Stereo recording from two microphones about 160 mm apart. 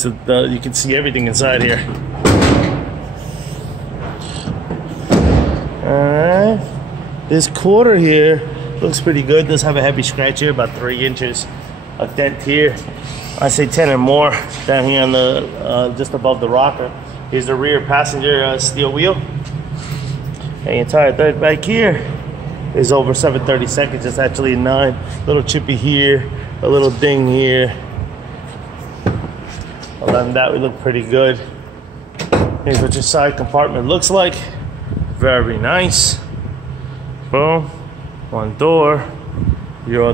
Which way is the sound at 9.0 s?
30° right (ahead or behind).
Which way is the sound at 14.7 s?
25° right (ahead or behind).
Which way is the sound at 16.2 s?
35° right (ahead or behind).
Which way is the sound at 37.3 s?
15° right (ahead or behind).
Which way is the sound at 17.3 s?
20° right (ahead or behind).